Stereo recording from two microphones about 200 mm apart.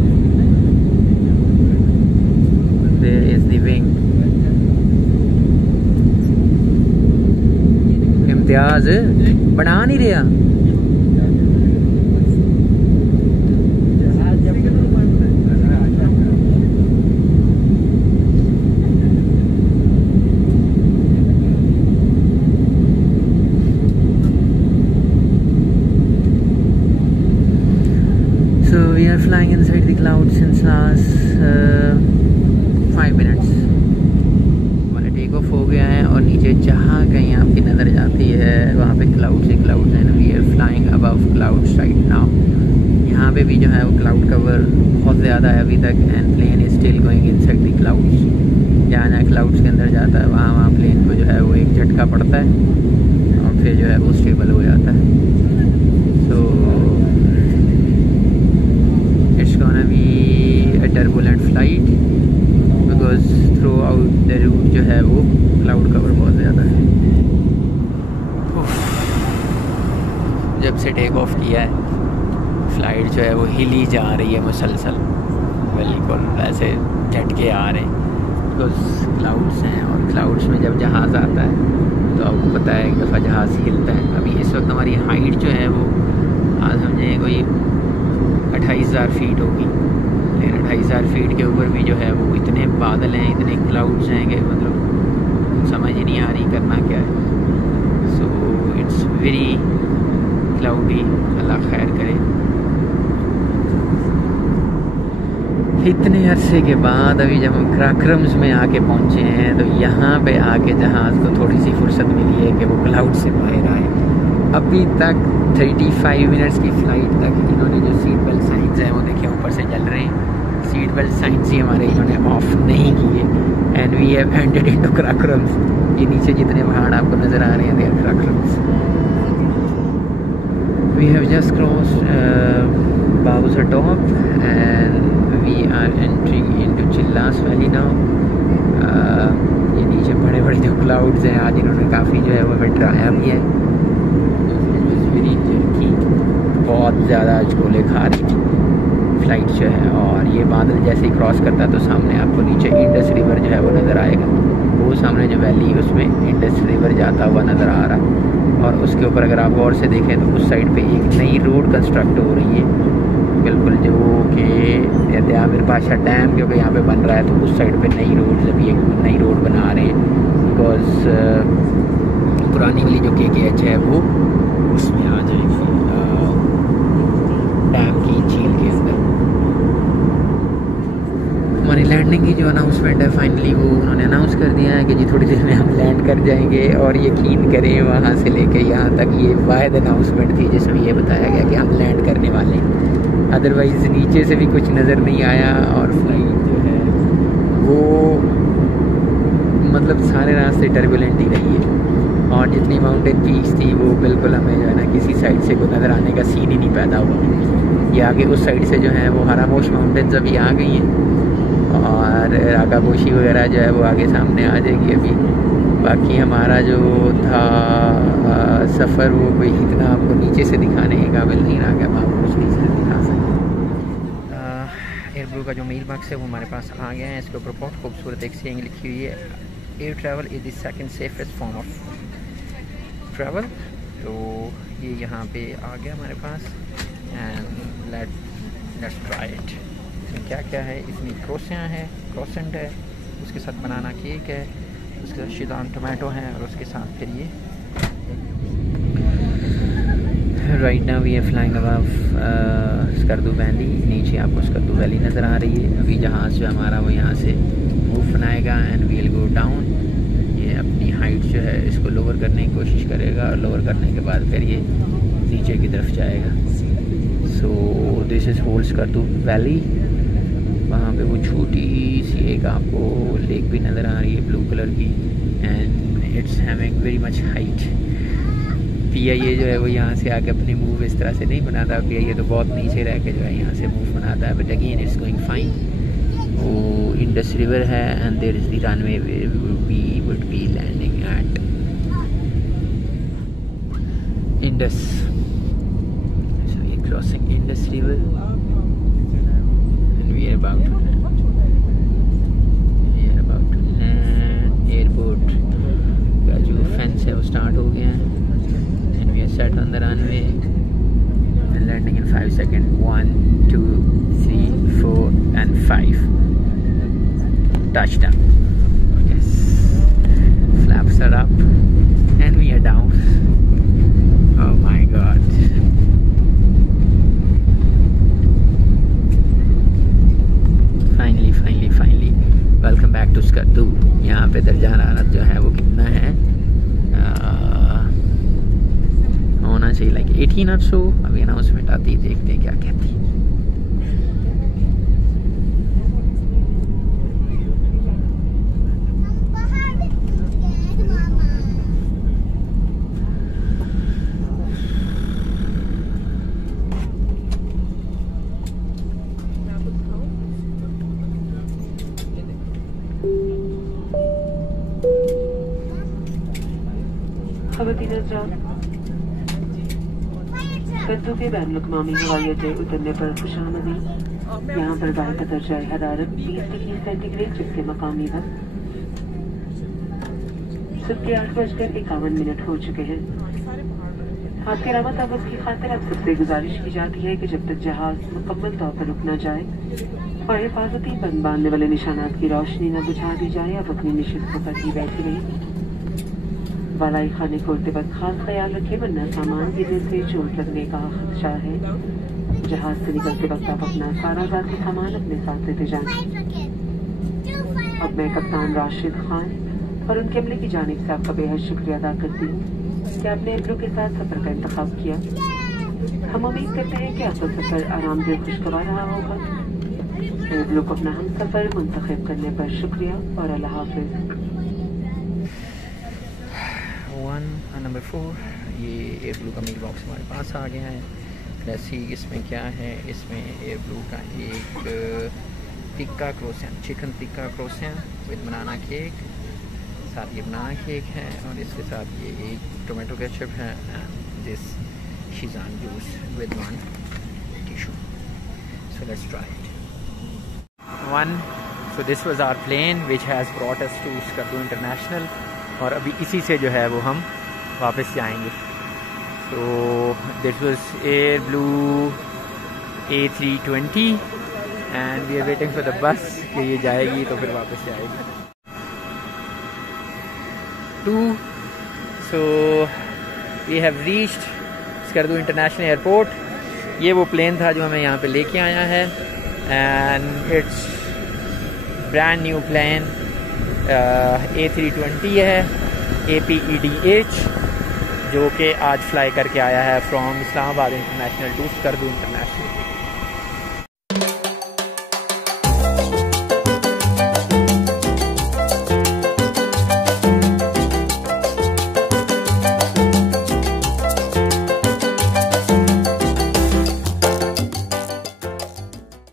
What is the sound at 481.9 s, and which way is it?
Speech, 5° left (ahead or behind).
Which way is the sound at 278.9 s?
35° left (ahead or behind).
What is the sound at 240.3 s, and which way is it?
Speech, 5° right (ahead or behind).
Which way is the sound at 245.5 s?
10° left (ahead or behind).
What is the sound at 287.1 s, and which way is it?
Speech, 5° left (ahead or behind).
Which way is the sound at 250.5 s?
Centre (ahead or behind).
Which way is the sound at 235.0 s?
5° right (ahead or behind).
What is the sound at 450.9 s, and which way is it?
Speech, 20° left (ahead or behind).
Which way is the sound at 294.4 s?
20° left (ahead or behind).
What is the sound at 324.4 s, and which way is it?
Vehicle, 5° left (ahead or behind).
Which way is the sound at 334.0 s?
10° left (ahead or behind).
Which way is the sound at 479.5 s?
10° left (ahead or behind).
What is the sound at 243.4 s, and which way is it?
Speech, centre (ahead or behind).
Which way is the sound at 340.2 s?
Centre (ahead or behind).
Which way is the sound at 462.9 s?
20° left (ahead or behind).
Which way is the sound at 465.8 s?
5° left (ahead or behind).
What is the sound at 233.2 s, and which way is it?
Speech, centre (ahead or behind).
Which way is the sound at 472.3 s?
5° left (ahead or behind).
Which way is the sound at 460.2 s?
20° left (ahead or behind).